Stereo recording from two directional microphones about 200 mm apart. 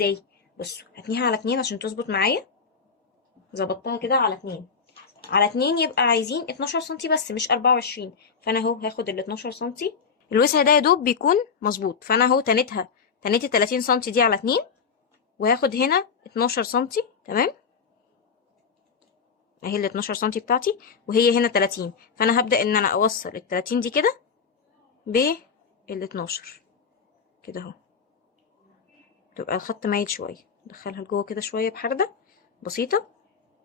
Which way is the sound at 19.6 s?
45° left (ahead or behind).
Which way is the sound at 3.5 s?
55° left (ahead or behind).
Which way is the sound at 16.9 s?
45° left (ahead or behind).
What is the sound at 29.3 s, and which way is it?
A woman's voice, 45° left (ahead or behind).